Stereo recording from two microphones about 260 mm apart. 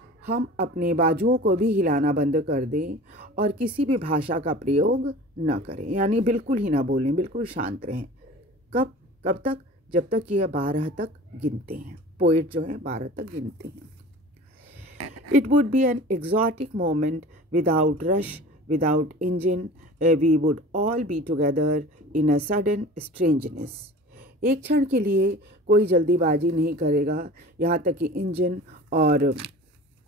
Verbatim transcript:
हम अपने बाजुओं को भी हिलाना बंद कर दें और किसी भी भाषा का प्रयोग न करें, यानी बिल्कुल ही ना बोलें, बिल्कुल शांत रहें। कब कब तक? जब तक कि यह बारह तक गिनते हैं। पोइट जो है बारह तक गिनते हैं। It would be an exotic moment without rush, without engine. Uh, we would all be together in a sudden strangeness. एक क्षण के लिए कोई जल्दीबाजी नहीं करेगा, यहाँ तक कि इंजन और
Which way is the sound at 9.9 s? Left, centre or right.
Right.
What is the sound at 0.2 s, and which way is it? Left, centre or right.
Speech, right.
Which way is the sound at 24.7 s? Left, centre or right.
Right.